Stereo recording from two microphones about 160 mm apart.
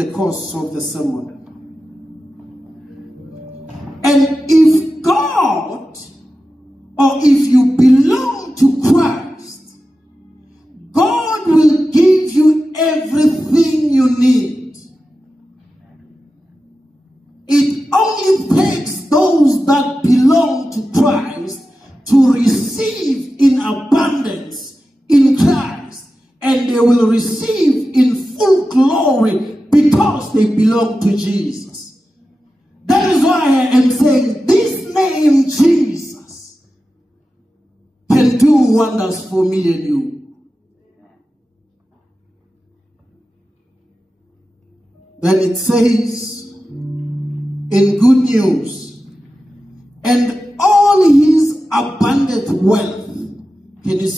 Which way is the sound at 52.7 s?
Centre (ahead or behind).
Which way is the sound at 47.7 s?
Centre (ahead or behind).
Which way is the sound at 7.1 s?
Centre (ahead or behind).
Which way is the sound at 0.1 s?
Centre (ahead or behind).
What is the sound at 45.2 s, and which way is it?
Speech, centre (ahead or behind).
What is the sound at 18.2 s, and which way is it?
Music, centre (ahead or behind).